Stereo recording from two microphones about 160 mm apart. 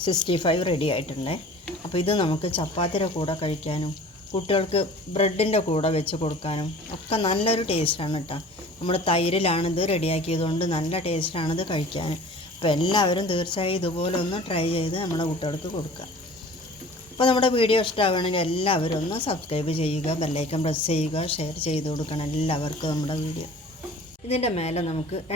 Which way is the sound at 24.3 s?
40° left (ahead or behind).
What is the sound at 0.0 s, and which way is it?
Speech, 30° left (ahead or behind).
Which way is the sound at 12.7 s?
30° left (ahead or behind).